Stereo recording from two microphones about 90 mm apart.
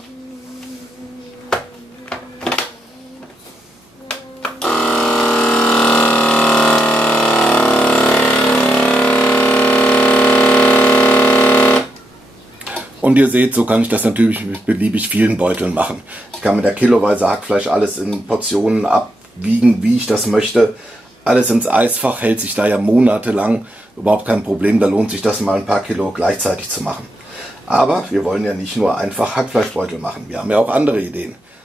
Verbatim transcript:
Und ihr seht, so kann ich das natürlich mit beliebig vielen Beuteln machen. Ich kann mit der kiloweise Hackfleisch alles in Portionen abwiegen, wie ich das möchte. Alles ins Eisfach, hält sich da ja monatelang. Überhaupt kein Problem, da lohnt sich das mal ein paar Kilo gleichzeitig zu machen. Aber wir wollen ja nicht nur einfach Hackfleischbeutel machen. Wir haben ja auch andere Ideen.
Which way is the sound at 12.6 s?
15° right (ahead or behind).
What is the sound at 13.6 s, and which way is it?
Speech, 15° right (ahead or behind).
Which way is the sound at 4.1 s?
10° left (ahead or behind).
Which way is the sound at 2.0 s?
10° left (ahead or behind).